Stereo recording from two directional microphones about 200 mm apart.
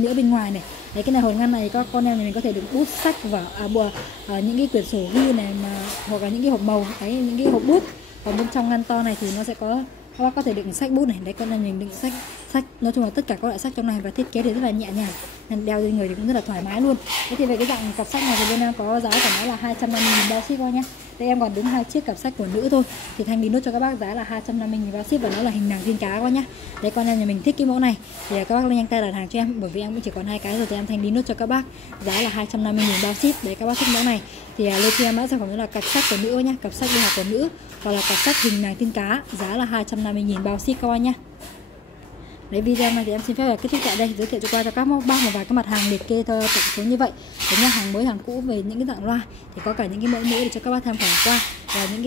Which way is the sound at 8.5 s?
35° left (ahead or behind).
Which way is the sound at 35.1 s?
35° left (ahead or behind).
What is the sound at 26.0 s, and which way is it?
Speech, 35° left (ahead or behind).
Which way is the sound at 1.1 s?
35° left (ahead or behind).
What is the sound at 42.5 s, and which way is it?
A woman's voice, 35° left (ahead or behind).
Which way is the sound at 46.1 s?
20° left (ahead or behind).